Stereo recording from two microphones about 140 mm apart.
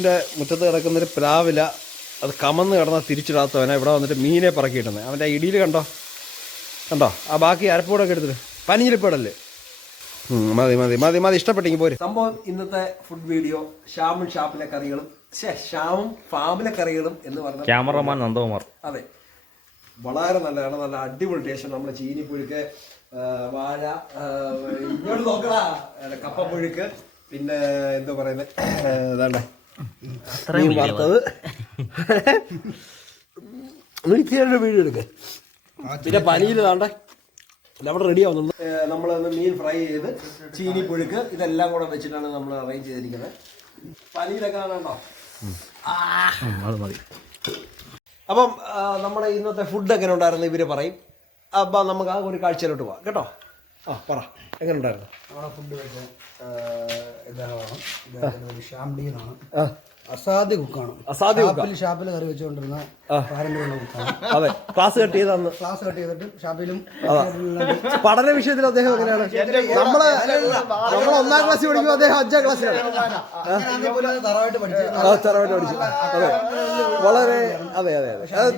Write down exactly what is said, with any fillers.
എൻ്റെ മുറ്റത്ത് കിടക്കുന്നൊരു പ്ലാവില അത് കമന്ന് കിടന്നാൽ തിരിച്ചിടാത്തവനെ ഇവിടെ വന്നിട്ട് മീനെ പറക്കിയിടുന്നത്. അവൻ്റെ ഇടിയിൽ കണ്ടോ കണ്ടോ ആ ബാക്കി അരപ്പൂടൊക്കെ എടുത്തിട്ട് പനിഞ്ഞിരിപ്പടല്ലേ. മതി മതി മതി മതി ഇഷ്ടപ്പെട്ടെങ്കിൽ പോര്. സംഭവം ഇന്നത്തെ ഫുഡ് വീഡിയോ ഷ്യാമും ഷാപ്പിലെ കറികളും ഷ്യാമും ഫാമിലെ കറികളും എന്ന് പറഞ്ഞ ക്യാമറമാൻ നന്ദകുമാർ. അതെ, വളരെ നല്ലതാണ്, നല്ല അടിപൊളി ടേസ്റ്റ്. നമ്മുടെ ചീനിപ്പുഴുക്ക്, വാഴ, ഇങ്ങോട്ട് നോക്കടാ കപ്പപ്പുഴുക്ക്, പിന്നെ എന്താ പറയുന്നത് ഏതാണ്ട് മീൻ വറുത്തത്, വീഡിയോ എടുക്ക. പിന്നെ പനിയിൽ താണ്ടെ അവിടെ റെഡി ആവുന്നത്. നമ്മൾ മീൻ ഫ്രൈ ചെയ്ത് ചീനിപ്പുഴുക്ക് ഇതെല്ലാം കൂടെ വെച്ചിട്ടാണ് നമ്മൾ അറേഞ്ച് ചെയ്തിരിക്കുന്നത്. പനിയിലൊക്കെ കാണണ്ടോ. അപ്പം നമ്മുടെ ഇന്നത്തെ ഫുഡ് എങ്ങനെ ഉണ്ടായിരുന്നു ഇവര് പറയും. അപ്പം നമുക്ക് ആ ഒരു കാഴ്ചയിലോട്ട് പോവാം കേട്ടോ. ആ പറ, എങ്ങനെ ഉണ്ടായിരുന്നു നമ്മുടെ ഫുഡ്? വെച്ച് ഇദ്ദേഹമാണ് ഷ്യാംഡി എന്നാണ്, അസാധ്യ കുക്കാണ്. അസാധ്യ കുക്ക് ഷാപ്പിൽ കറി വെച്ചുകൊണ്ടിരുന്ന പാരമ്പര്യമുള്ള കുക്കാണ്. അതെ, ക്ലാസ് കട്ട് ചെയ്ത് ക്ലാസ് കട്ട് ചെയ്തിട്ട് ഷാപ്പിലും പഠന വിഷയത്തിൽ അദ്ദേഹം എങ്ങനെയാണ്? നമ്മള് നമ്മള് ഒന്നാം ക്ലാസ്സിൽ പഠിക്കുമ്പോൾ അദ്ദേഹം അഞ്ചാം ക്ലാസ്സിലാണ്. തറവായിട്ട് പഠിച്ചു തറവായിട്ട് പഠിച്ചു അതെ, വളരെ അതെ അതെ അതെ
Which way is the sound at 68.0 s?
20° right (ahead or behind).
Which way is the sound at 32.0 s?
15° left (ahead or behind).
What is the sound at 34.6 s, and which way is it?
Speech, 35° left (ahead or behind).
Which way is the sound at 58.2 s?
20° right (ahead or behind).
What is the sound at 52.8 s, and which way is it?
Speech, 10° right (ahead or behind).